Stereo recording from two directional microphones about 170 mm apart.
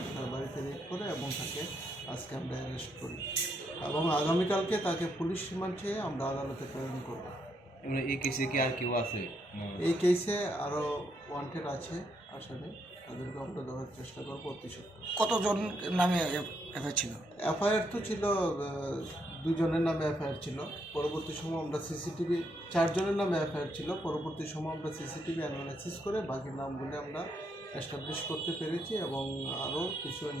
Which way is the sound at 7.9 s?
60° left (ahead or behind).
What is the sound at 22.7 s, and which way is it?
Speech, 5° left (ahead or behind).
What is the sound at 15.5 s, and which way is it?
A man's voice, centre (ahead or behind).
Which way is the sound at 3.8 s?
10° left (ahead or behind).